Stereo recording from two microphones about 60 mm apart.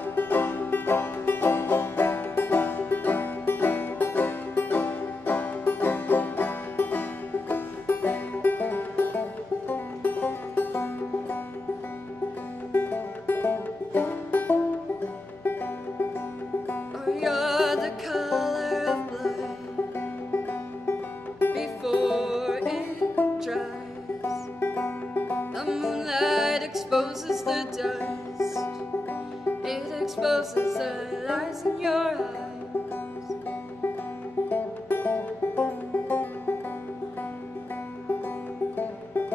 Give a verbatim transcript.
Exposes the dust, it exposes the lies in your eyes.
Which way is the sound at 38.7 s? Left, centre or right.
Left.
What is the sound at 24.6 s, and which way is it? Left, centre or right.
Music, left.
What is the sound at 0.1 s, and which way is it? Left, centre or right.
Music, left.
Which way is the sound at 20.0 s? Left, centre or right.
Left.